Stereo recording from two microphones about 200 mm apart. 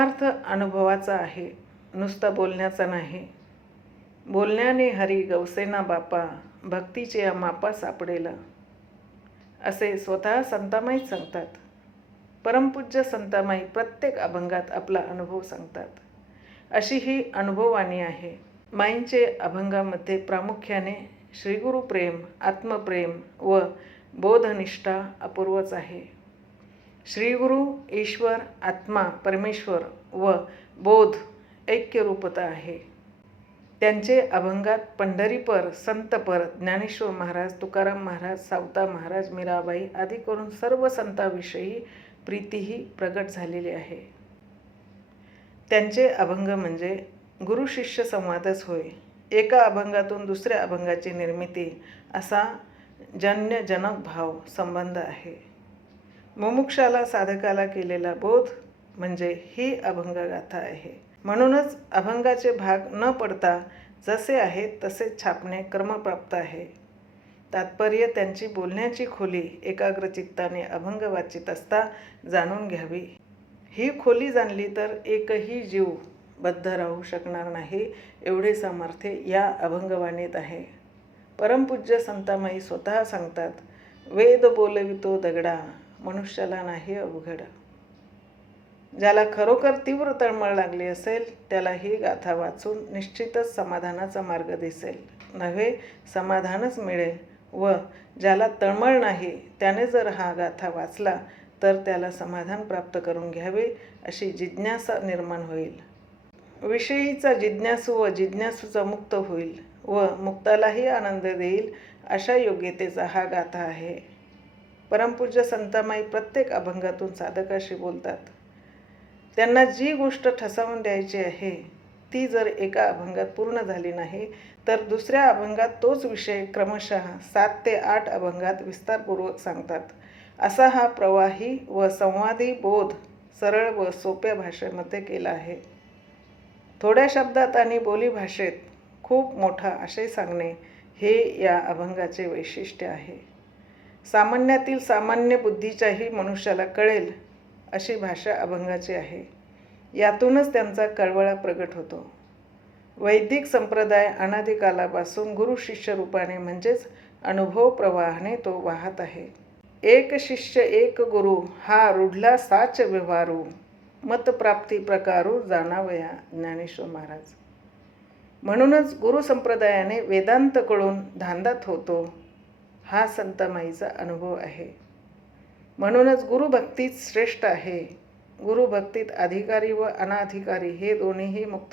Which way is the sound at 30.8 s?
5° right (ahead or behind).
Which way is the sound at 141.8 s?
5° right (ahead or behind).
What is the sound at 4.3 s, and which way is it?
Speech, centre (ahead or behind).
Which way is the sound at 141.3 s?
45° right (ahead or behind).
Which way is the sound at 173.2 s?
5° right (ahead or behind).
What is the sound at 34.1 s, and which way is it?
Speech, centre (ahead or behind).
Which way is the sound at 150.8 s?
Centre (ahead or behind).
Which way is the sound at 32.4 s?
5° right (ahead or behind).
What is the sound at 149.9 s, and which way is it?
A woman's voice, 45° right (ahead or behind).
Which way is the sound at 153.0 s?
45° right (ahead or behind).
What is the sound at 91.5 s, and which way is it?
A woman's voice, centre (ahead or behind).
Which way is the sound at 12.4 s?
5° right (ahead or behind).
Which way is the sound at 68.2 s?
Centre (ahead or behind).